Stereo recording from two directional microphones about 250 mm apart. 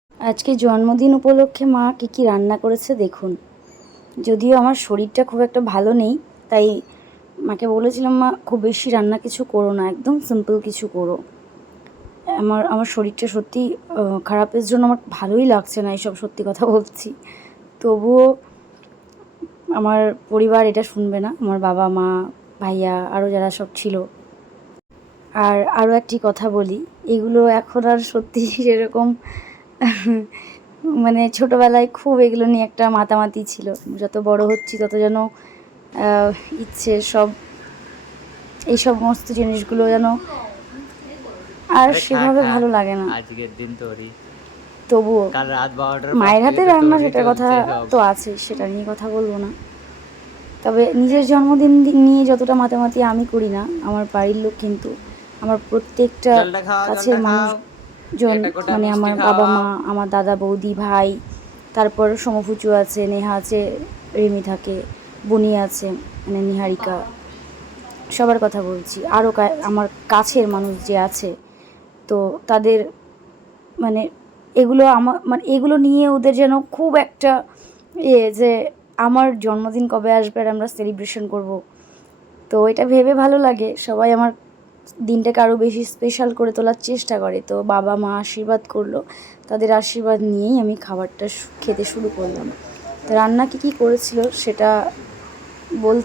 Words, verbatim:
আজকে জন্মদিন উপলক্ষে মা কী কী রান্না করেছে দেখুন। যদিও আমার শরীরটা খুব একটা ভালো নেই, তাই মাকে বলেছিলাম মা খুব বেশি রান্না কিছু করো না, একদম সিম্পল কিছু করো। আমার আমার শরীরটা সত্যি খারাপের জন্য আমার ভালোই লাগছে না, এইসব সত্যি কথা বলছি। তবুও আমার পরিবার এটা শুনবে না, আমার বাবা মা ভাইয়া আরও যারা সব ছিল। আর আরও একটি কথা বলি, এগুলো এখন আর সত্যি সেরকম মানে ছোটোবেলায় খুব এগুলো নিয়ে একটা মাতামাতি ছিল। যত বড় হচ্ছি তত যেন ইচ্ছে সব এই সমস্ত জিনিসগুলো যেন আর সেভাবে ভালো লাগে না। আজকের দিন তোরই তবুও মায়ের হাতে রান্না সেটার কথা তো আছে, সেটা নিয়ে কথা বলবো না। তবে নিজের জন্মদিন নিয়ে যতটা মাতামাতি আমি করি না, আমার বাড়ির লোক কিন্তু আমার প্রত্যেকটা কাছের মানুষজন, মানে আমার বাবা মা, আমার দাদা বৌদি ভাই, তারপর সমফুচু আছে, নেহা আছে, রিমি থাকে, বুনি আছে, মানে নিহারিকা, সবার কথা বলছি। আরও আমার কাছের মানুষ যে আছে, তো তাদের মানে এগুলো আমার মানে এগুলো নিয়ে ওদের যেন খুব একটা এ যে আমার জন্মদিন কবে আসবে আর আমরা সেলিব্রেশন করব। তো এটা ভেবে ভালো লাগে, সবাই আমার দিনটাকে আরও বেশি স্পেশাল করে তোলার চেষ্টা করে। তো বাবা মা আশীর্বাদ করলো, তাদের আশীর্বাদ নিয়েই আমি খাবারটা খেতে শুরু করলাম। তো রান্না কী কী করেছিল সেটা বল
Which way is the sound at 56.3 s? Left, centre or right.
Centre.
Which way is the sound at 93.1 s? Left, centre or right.
Centre.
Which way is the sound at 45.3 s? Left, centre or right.
Centre.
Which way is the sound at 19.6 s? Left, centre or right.
Centre.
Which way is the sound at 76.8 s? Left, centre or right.
Centre.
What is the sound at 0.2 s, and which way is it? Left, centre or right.
Speech, centre.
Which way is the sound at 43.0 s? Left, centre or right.
Centre.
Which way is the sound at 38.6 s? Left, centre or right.
Centre.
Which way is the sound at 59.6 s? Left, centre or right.
Centre.